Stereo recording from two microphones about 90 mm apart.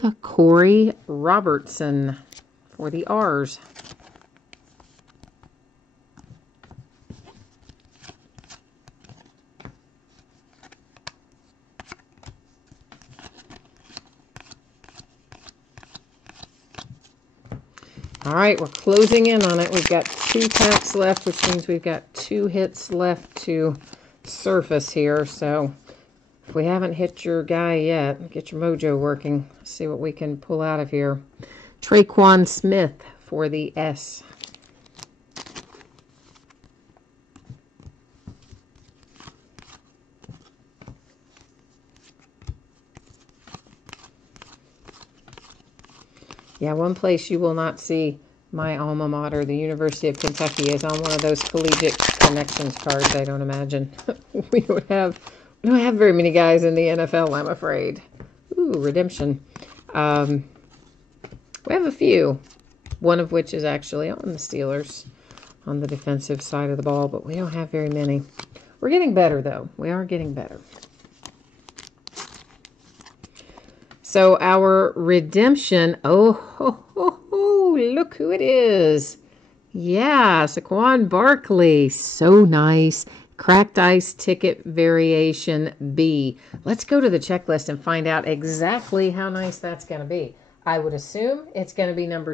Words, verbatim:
Corey Robertson for the R's. All right, we're closing in on it. We've got two packs left, which means we've got two hits left to surface here. So if we haven't hit your guy yet, get your mojo working. See what we can pull out of here. Traquan Smith for the S. Yeah, one place you will not see my alma mater, the University of Kentucky, is on one of those collegiate connections cards, I don't imagine. we don't have we don't have very many guys in the N F L, I'm afraid. Ooh, redemption. Um, we have a few, one of which is actually on the Steelers on the defensive side of the ball, but we don't have very many. We're getting better, though. We are getting better. So our redemption, oh, ho, ho, ho, look who it is. Yeah, Saquon Barkley. So nice. Cracked Ice Ticket Variation B. Let's go to the checklist and find out exactly how nice that's going to be. I would assume it's going to be number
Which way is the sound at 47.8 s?
20° right (ahead or behind).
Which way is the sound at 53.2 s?
15° right (ahead or behind).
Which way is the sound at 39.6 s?
20° right (ahead or behind).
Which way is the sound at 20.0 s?
10° left (ahead or behind).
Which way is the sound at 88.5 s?
40° left (ahead or behind).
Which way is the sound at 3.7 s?
5° left (ahead or behind).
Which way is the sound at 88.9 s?
25° left (ahead or behind).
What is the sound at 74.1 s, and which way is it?
Speech, 10° right (ahead or behind).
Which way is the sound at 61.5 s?
5° right (ahead or behind).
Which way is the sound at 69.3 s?
25° right (ahead or behind).